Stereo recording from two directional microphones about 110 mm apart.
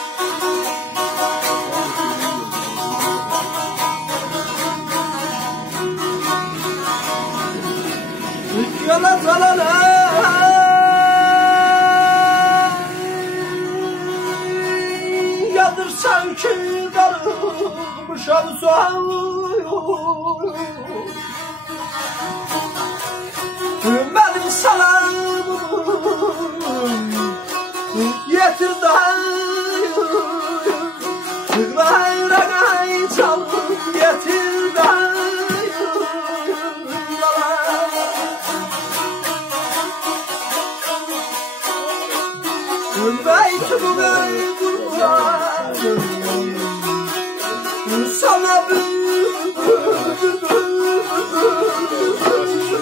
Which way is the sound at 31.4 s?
15° right (ahead or behind).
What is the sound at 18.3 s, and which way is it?
Music, 15° right (ahead or behind).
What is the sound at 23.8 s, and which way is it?
Music, 15° right (ahead or behind).